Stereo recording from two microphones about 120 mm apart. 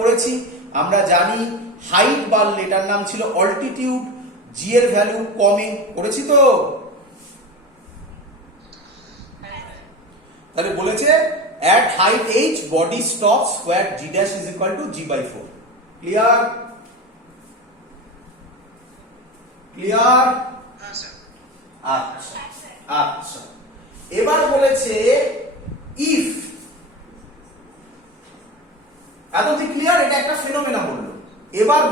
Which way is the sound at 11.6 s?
55° right (ahead or behind).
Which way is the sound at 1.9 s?
90° right.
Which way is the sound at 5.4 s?
90° right.